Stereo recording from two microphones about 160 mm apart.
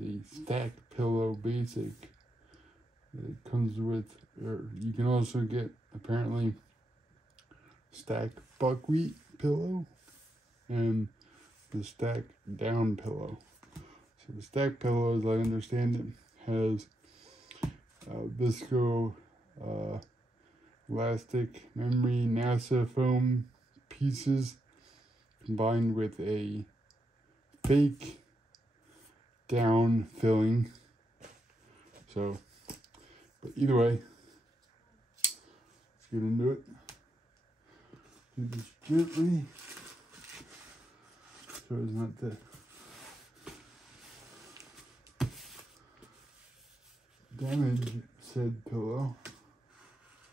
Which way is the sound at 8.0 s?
40° right (ahead or behind).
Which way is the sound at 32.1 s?
50° right (ahead or behind).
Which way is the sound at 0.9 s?
45° right (ahead or behind).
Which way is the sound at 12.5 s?
40° right (ahead or behind).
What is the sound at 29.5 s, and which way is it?
Speech, 40° right (ahead or behind).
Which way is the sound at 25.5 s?
40° right (ahead or behind).